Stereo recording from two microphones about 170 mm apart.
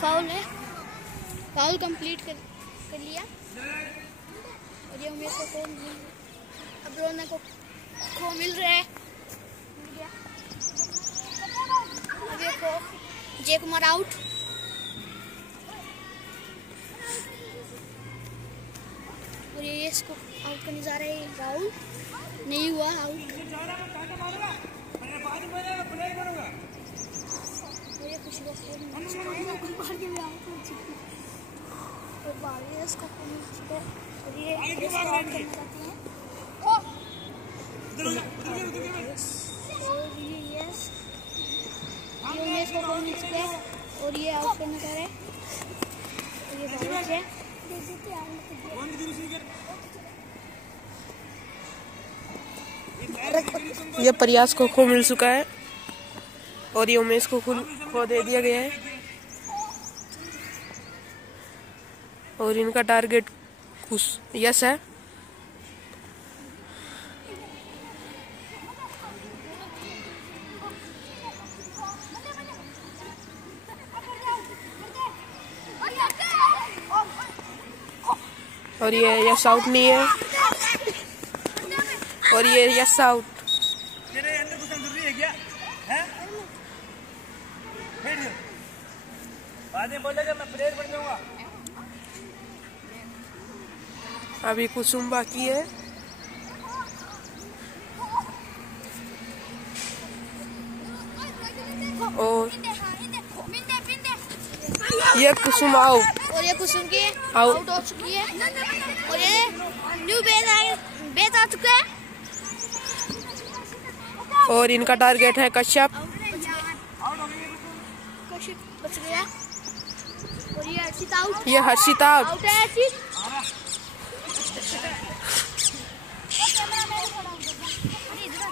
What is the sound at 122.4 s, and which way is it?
Speech, 30° right (ahead or behind).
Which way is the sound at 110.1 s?
35° right (ahead or behind).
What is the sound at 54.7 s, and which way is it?
A woman's voice, 10° right (ahead or behind).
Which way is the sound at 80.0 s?
Centre (ahead or behind).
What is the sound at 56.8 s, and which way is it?
A woman's voice, 10° right (ahead or behind).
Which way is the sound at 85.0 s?
55° right (ahead or behind).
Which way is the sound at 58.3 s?
15° right (ahead or behind).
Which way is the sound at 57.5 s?
Centre (ahead or behind).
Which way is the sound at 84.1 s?
65° right (ahead or behind).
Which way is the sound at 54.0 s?
30° right (ahead or behind).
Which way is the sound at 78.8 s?
20° right (ahead or behind).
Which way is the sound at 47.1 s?
45° right (ahead or behind).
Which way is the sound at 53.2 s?
5° right (ahead or behind).